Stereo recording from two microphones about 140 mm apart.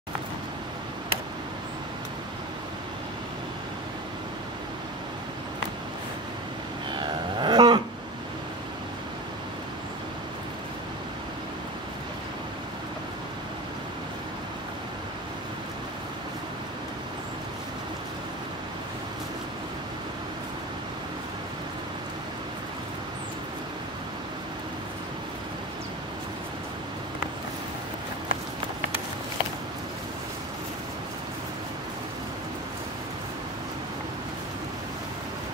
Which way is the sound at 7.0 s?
35° right (ahead or behind).